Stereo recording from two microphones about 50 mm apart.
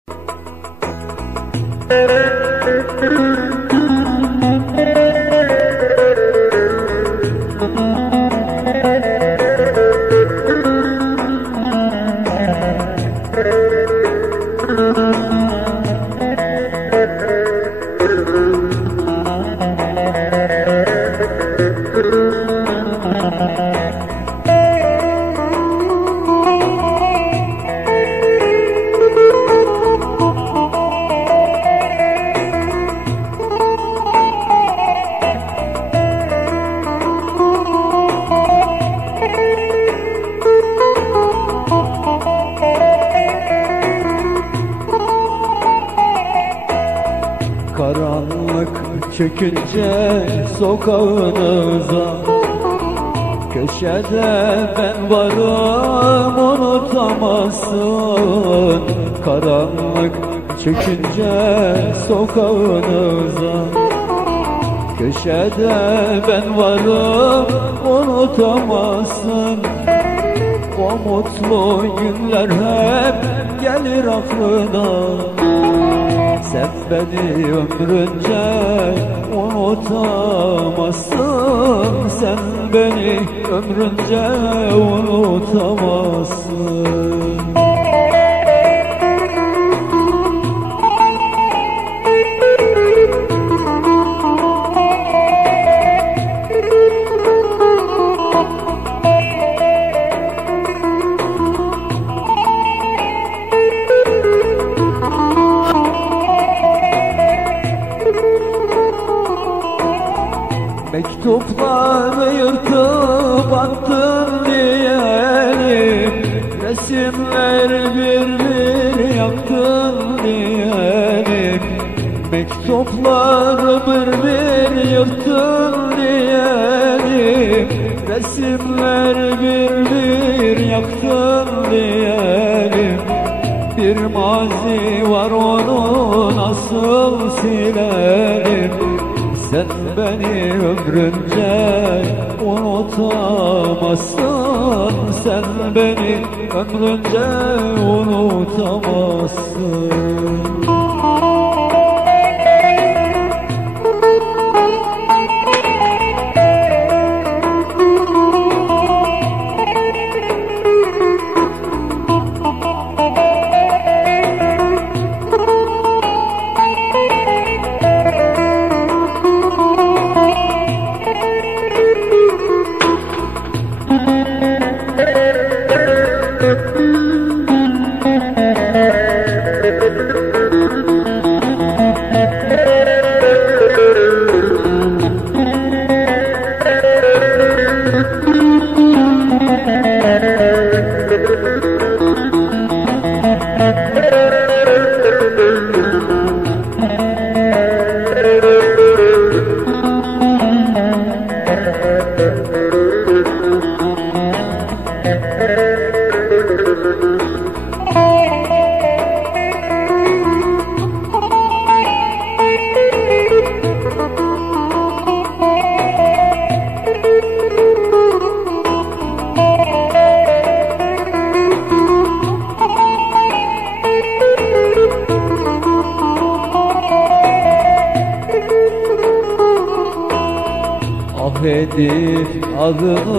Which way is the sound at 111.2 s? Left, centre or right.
Left.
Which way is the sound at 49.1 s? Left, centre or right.
Left.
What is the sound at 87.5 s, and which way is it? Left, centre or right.
Music, left.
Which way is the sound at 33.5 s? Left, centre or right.
Left.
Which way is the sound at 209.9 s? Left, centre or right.
Left.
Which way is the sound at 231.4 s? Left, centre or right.
Left.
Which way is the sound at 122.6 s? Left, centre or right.
Left.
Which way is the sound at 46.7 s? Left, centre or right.
Left.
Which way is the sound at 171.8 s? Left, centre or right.
Left.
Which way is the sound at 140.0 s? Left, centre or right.
Left.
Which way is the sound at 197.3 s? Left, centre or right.
Left.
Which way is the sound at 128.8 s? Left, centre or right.
Left.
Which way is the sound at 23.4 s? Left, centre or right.
Left.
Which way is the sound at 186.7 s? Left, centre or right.
Left.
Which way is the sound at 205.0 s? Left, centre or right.
Left.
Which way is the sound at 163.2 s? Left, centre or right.
Left.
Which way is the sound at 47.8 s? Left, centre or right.
Left.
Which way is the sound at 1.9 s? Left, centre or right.
Left.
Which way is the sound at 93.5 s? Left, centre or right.
Left.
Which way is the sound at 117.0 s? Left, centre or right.
Left.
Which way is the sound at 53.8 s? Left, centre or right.
Left.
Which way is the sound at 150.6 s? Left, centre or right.
Left.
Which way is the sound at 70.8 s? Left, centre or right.
Left.